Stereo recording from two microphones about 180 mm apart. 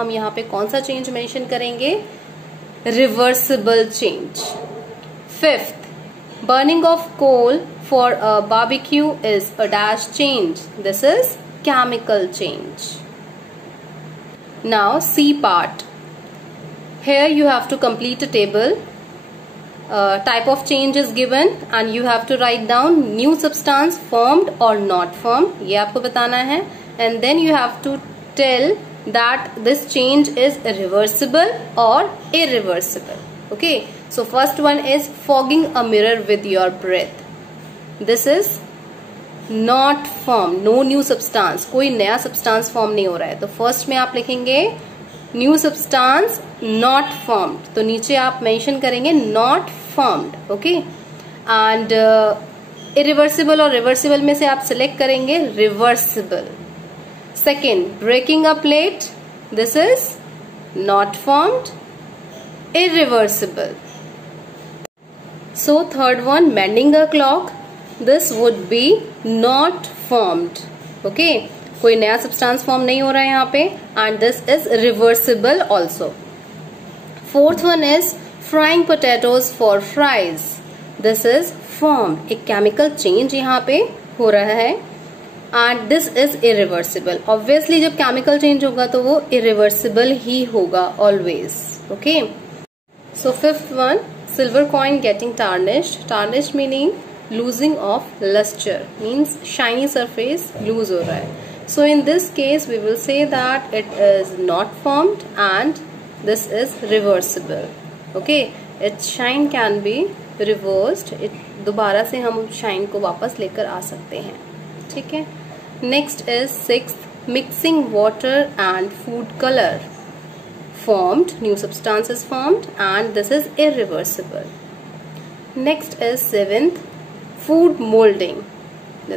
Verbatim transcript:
हम यहाँ पे कौन सा चेंज मेंशन करेंगे? Reversible change. Fifth, burning of coal for a barbecue is a dash change. This is chemical change. Now C part. Here you have to complete a table. Uh, type of change is given and you have to write down new substance formed or not formed. ये आपको बताना है. And then you have to tell that this change is reversible or irreversible. Okay. So first one is fogging a mirror with your breath. This is not formed. No new substance. कोई नया substance form नहीं हो रहा है. तो first में आप लिखेंगे न्यू सब्सटेंस नॉट फॉर्म्ड, तो नीचे आप मेंशन करेंगे not formed. Okay. And irreversible और रिवर्सिबल में से आप सिलेक्ट करेंगे reversible. Second, breaking a plate, this is not formed, irreversible. So third one, mending a clock, this would be not formed. Okay, कोई नया सब्सटेंस फॉर्म नहीं हो रहा है यहाँ पे. And this is reversible also. Fourth one is frying potatoes for fries, this is formed. एक chemical change यहाँ पे हो रहा है and this is irreversible. Obviously जब केमिकल चेंज होगा तो वो इरिवर्सिबल ही होगा always. Okay. So fifth one, silver coin getting tarnished. Tarnished meaning losing of luster, means shiny surface lose हो रहा है. So in this case we will say that it is not formed and this is reversible. Okay, its shine can be reversed. It दोबारा से हम shine को वापस लेकर आ सकते हैं. ठीक है. Next is sixth, mixing water and food color. Formed, new substance is formed and this is irreversible. Next is seventh, food molding.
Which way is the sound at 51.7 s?
Centre (ahead or behind).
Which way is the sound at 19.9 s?
Centre (ahead or behind).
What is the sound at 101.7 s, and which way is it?
A woman's voice, 5° right (ahead or behind).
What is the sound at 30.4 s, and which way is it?
A woman's voice, 5° right (ahead or behind).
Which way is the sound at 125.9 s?
5° right (ahead or behind).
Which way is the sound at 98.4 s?
5° right (ahead or behind).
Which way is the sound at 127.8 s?
5° right (ahead or behind).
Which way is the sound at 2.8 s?
Centre (ahead or behind).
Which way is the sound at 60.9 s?
5° left (ahead or behind).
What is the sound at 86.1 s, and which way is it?
A woman's voice, 5° left (ahead or behind).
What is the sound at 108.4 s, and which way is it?
A woman's voice, 5° right (ahead or behind).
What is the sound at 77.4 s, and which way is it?
A woman's voice, 5° left (ahead or behind).